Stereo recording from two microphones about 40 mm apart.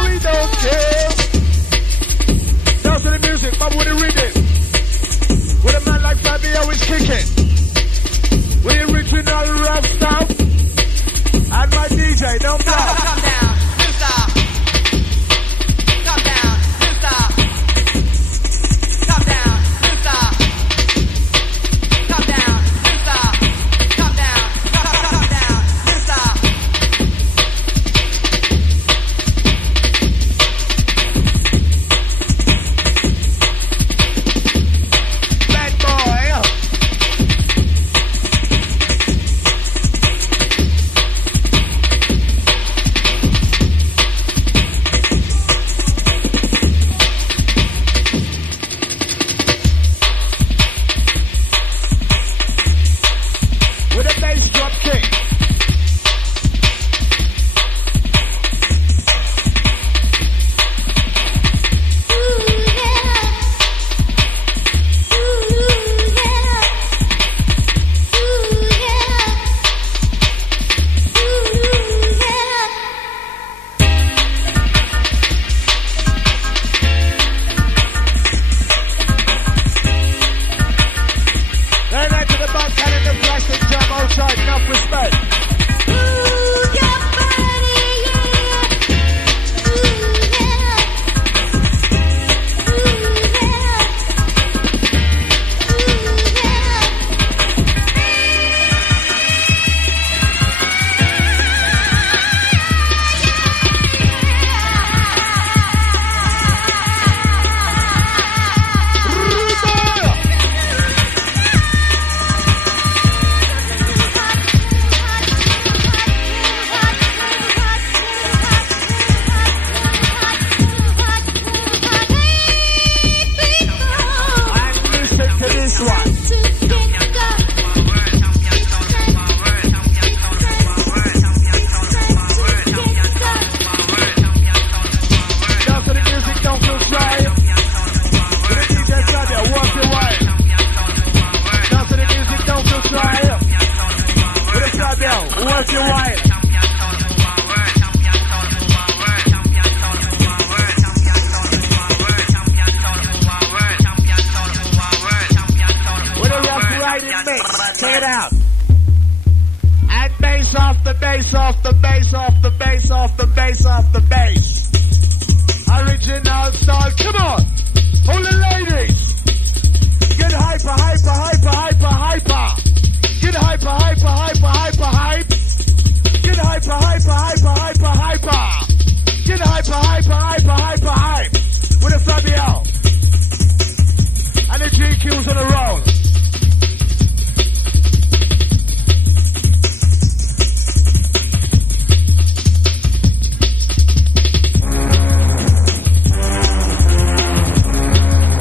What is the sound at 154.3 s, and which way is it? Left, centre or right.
Music, left.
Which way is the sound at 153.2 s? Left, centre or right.
Left.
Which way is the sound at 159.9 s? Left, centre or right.
Left.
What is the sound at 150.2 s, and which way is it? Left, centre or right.
Music, left.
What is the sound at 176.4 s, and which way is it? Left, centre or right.
Music, left.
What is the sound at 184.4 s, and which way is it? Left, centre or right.
Music, left.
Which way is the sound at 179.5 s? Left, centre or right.
Centre.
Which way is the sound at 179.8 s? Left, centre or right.
Left.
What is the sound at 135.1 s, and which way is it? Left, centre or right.
Music, left.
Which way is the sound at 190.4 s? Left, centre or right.
Left.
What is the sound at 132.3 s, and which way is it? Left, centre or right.
Music, left.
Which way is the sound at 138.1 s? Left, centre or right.
Left.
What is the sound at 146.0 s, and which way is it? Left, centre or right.
Music, left.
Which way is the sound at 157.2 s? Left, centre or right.
Left.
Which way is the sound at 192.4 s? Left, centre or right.
Left.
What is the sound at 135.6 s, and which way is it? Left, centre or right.
Music, left.